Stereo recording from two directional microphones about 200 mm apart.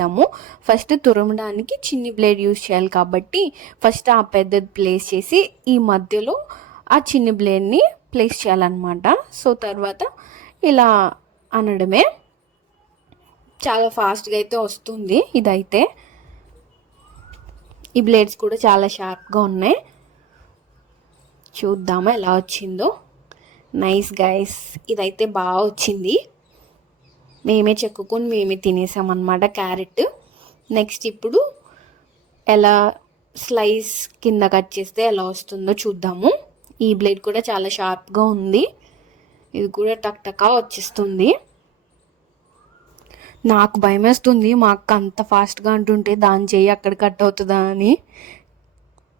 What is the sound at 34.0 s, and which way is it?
A woman's voice, 40° right (ahead or behind).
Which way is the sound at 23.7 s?
35° right (ahead or behind).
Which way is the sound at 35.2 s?
35° right (ahead or behind).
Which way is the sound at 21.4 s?
40° right (ahead or behind).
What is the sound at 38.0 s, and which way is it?
A woman's voice, 40° right (ahead or behind).